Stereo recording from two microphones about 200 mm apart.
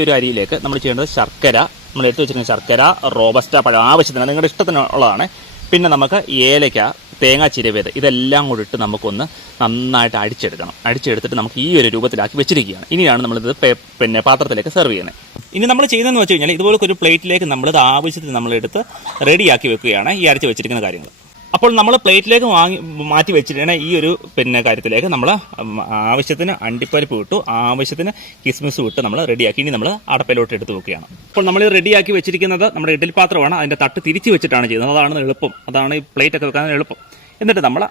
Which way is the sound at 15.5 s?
35° right (ahead or behind).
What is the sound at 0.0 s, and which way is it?
Speech, 20° right (ahead or behind).